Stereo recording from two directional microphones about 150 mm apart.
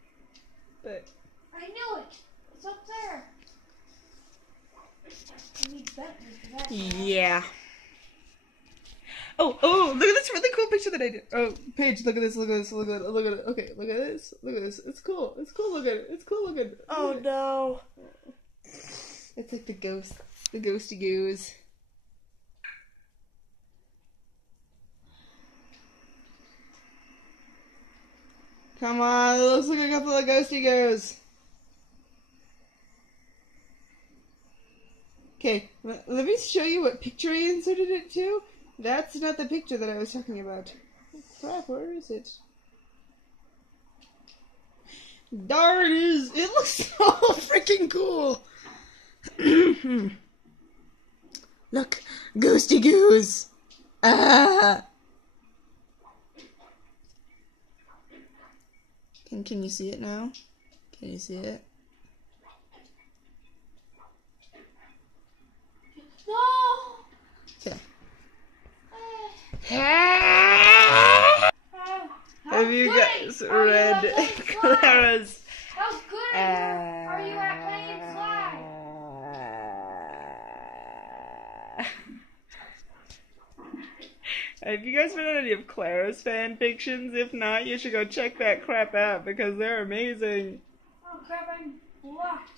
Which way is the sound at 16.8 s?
15° right (ahead or behind).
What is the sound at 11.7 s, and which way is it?
Speech, 35° left (ahead or behind).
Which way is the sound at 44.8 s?
55° left (ahead or behind).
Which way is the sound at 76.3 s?
20° left (ahead or behind).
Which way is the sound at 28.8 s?
40° left (ahead or behind).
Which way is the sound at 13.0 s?
50° left (ahead or behind).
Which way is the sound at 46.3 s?
45° left (ahead or behind).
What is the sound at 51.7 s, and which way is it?
Speech, 35° left (ahead or behind).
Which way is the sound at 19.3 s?
40° left (ahead or behind).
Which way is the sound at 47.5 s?
30° left (ahead or behind).